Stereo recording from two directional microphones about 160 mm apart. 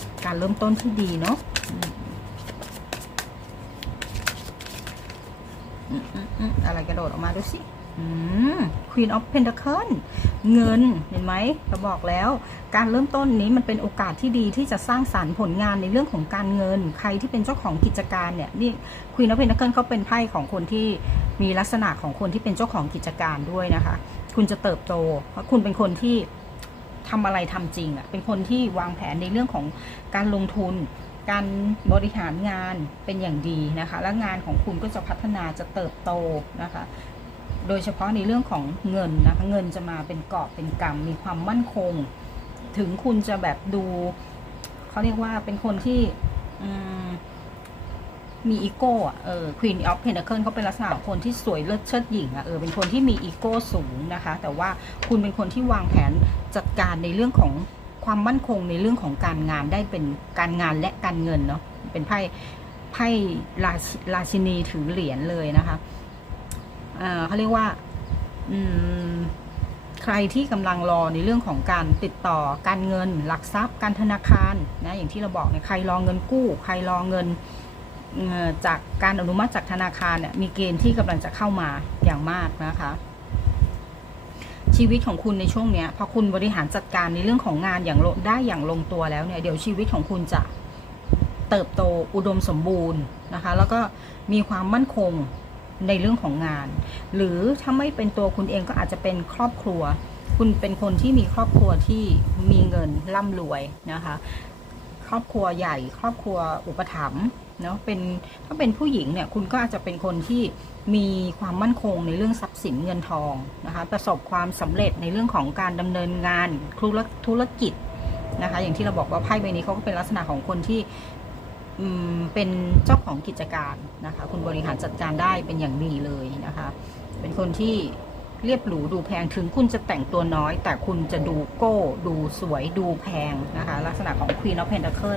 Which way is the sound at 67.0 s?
Centre (ahead or behind).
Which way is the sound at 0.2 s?
10° left (ahead or behind).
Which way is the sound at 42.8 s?
5° left (ahead or behind).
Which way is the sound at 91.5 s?
Centre (ahead or behind).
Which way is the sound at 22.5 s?
15° left (ahead or behind).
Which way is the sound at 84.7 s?
Centre (ahead or behind).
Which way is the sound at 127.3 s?
Centre (ahead or behind).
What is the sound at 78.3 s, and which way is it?
Speech, 10° left (ahead or behind).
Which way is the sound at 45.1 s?
5° left (ahead or behind).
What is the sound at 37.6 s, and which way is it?
Speech, centre (ahead or behind).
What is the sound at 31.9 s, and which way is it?
Speech, centre (ahead or behind).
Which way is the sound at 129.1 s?
5° left (ahead or behind).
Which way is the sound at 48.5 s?
10° left (ahead or behind).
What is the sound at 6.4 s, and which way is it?
A woman's voice, 20° left (ahead or behind).